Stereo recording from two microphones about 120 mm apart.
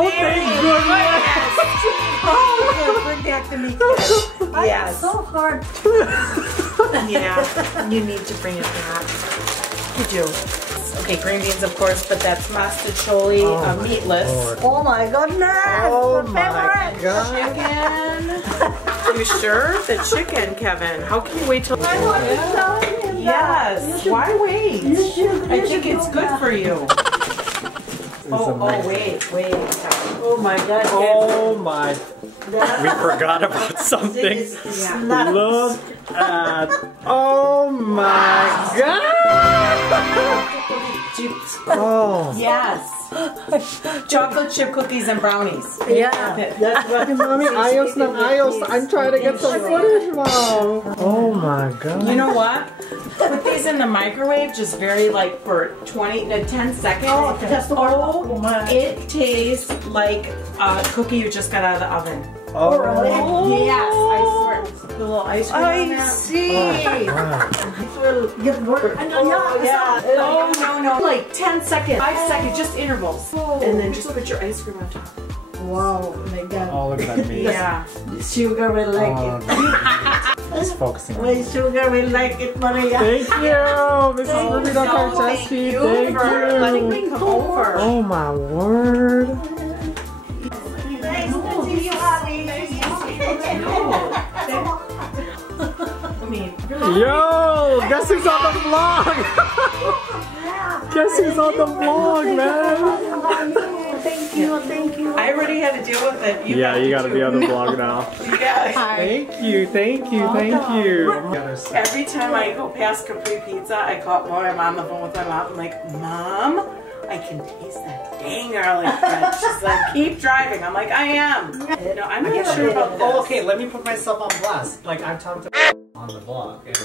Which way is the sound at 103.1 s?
15° right (ahead or behind).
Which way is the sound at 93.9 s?
5° left (ahead or behind).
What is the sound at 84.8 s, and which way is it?
Speech, centre (ahead or behind).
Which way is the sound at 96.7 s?
5° left (ahead or behind).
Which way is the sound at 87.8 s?
5° left (ahead or behind).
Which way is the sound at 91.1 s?
5° left (ahead or behind).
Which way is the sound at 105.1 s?
15° right (ahead or behind).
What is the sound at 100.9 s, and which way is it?
Speech, 5° right (ahead or behind).